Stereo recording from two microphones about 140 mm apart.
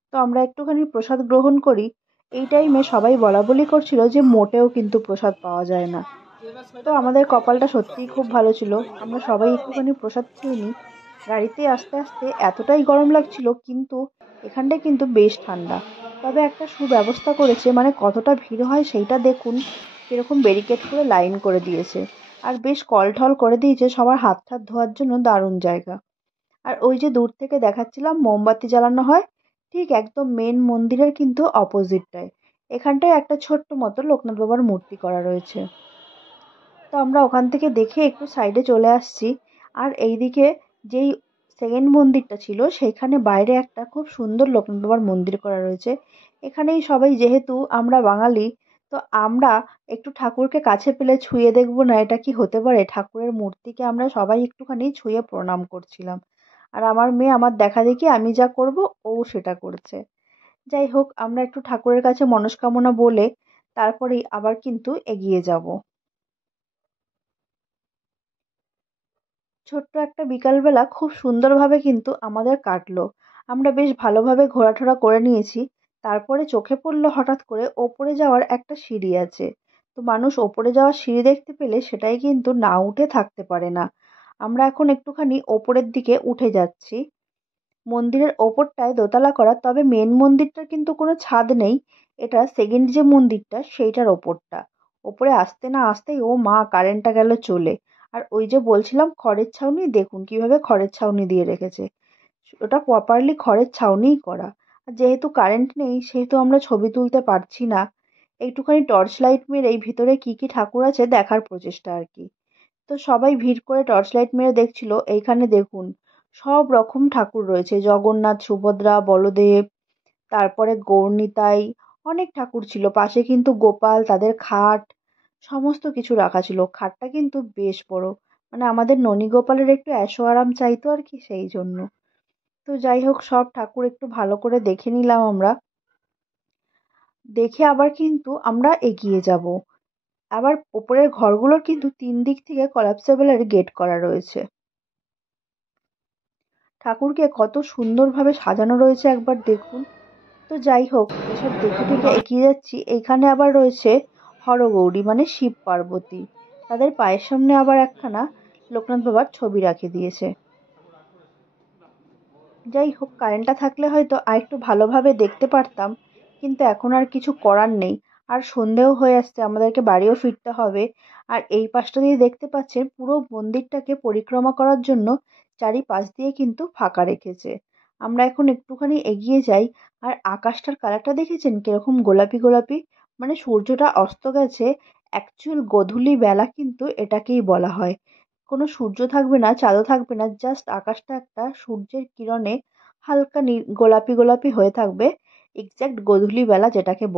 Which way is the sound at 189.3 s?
50° left (ahead or behind).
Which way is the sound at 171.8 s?
45° left (ahead or behind).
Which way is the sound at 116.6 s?
25° left (ahead or behind).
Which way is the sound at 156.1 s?
40° left (ahead or behind).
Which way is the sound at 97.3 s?
50° left (ahead or behind).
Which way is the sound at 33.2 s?
25° left (ahead or behind).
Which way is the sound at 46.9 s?
50° left (ahead or behind).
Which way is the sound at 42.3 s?
45° left (ahead or behind).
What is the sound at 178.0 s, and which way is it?
Speech, 35° left (ahead or behind).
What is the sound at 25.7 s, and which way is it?
Speech, 45° left (ahead or behind).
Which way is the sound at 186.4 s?
50° left (ahead or behind).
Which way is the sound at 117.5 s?
50° left (ahead or behind).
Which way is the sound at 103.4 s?
45° left (ahead or behind).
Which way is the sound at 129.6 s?
40° left (ahead or behind).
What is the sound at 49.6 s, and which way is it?
A woman's voice, 40° left (ahead or behind).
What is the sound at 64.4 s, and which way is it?
Speech, 45° left (ahead or behind).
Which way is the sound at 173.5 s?
45° left (ahead or behind).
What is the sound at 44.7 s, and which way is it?
Speech, 35° left (ahead or behind).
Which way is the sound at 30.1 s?
30° left (ahead or behind).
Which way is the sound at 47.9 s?
40° left (ahead or behind).